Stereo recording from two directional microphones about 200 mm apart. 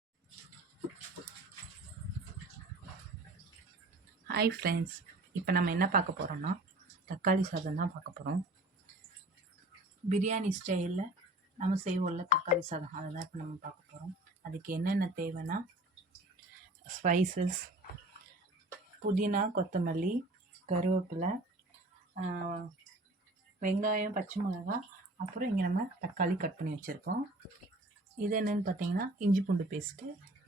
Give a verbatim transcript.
Hi friends, இப்போ நம்ம என்ன பார்க்க போகிறோம்னா தக்காளி சாதம் தான் பார்க்க போகிறோம். பிரியாணி ஸ்டைலில் நம்ம செய்வோம்ல தக்காளி சாதம், அதை தான் இப்போ நம்ம பார்க்க போகிறோம். அதுக்கு என்னென்ன தேவைன்னா ஸ்பைசஸ், புதினா, கொத்தமல்லி, கருவேப்பிலை, வெங்காயம், பச்சை மிளகாய், அப்புறம் இங்கே நம்ம தக்காளி கட் பண்ணி வச்சுருக்கோம். இது என்னென்னு பார்த்தீங்கன்னா இஞ்சி பூண்டு பேஸ்ட்டு,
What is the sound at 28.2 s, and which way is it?
Speech, 45° right (ahead or behind).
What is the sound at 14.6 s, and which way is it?
Speech, 45° right (ahead or behind).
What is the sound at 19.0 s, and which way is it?
Speech, 45° right (ahead or behind).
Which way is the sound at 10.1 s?
40° right (ahead or behind).